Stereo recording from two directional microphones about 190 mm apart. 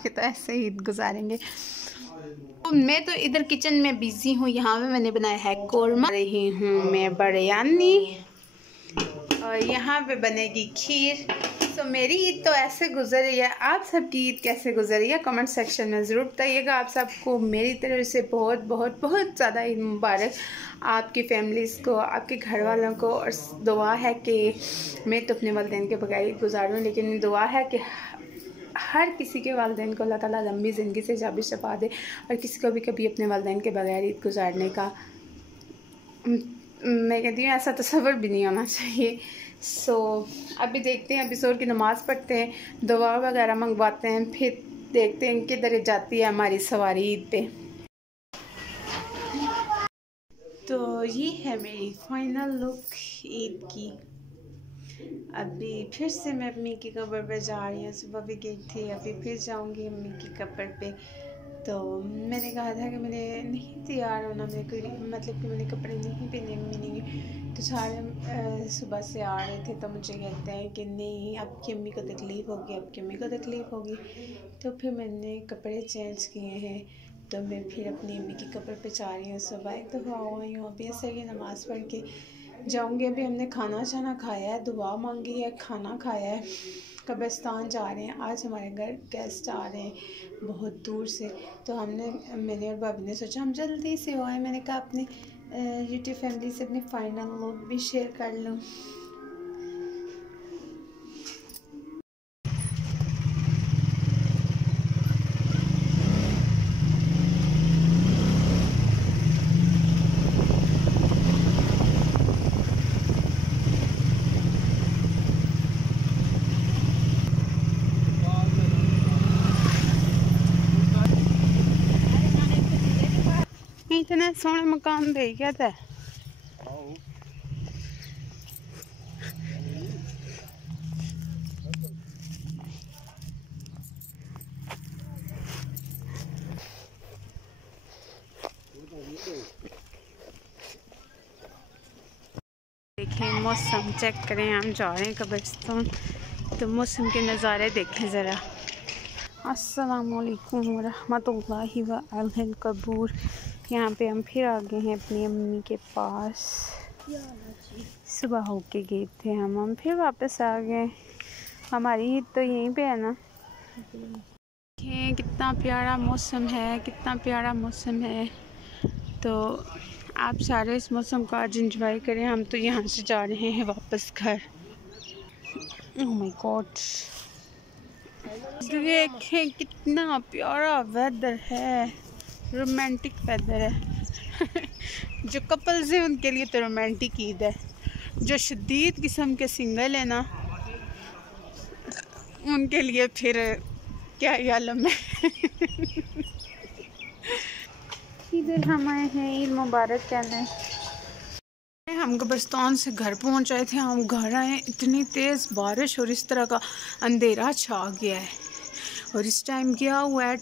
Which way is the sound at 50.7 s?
10° left (ahead or behind).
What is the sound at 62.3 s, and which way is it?
A woman's voice, 15° left (ahead or behind).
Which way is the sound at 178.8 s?
5° left (ahead or behind).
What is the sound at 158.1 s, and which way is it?
Speech, 5° right (ahead or behind).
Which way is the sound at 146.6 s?
Centre (ahead or behind).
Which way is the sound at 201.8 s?
5° left (ahead or behind).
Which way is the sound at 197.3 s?
10° left (ahead or behind).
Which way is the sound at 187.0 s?
Centre (ahead or behind).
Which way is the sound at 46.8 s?
10° right (ahead or behind).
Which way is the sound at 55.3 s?
10° left (ahead or behind).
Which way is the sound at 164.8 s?
Centre (ahead or behind).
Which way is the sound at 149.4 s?
5° right (ahead or behind).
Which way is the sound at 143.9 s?
Centre (ahead or behind).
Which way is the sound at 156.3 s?
5° right (ahead or behind).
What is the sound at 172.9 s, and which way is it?
A woman's voice, 20° right (ahead or behind).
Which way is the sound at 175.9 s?
Centre (ahead or behind).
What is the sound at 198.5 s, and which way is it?
Speech, 5° right (ahead or behind).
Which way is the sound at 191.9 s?
Centre (ahead or behind).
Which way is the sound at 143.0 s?
5° left (ahead or behind).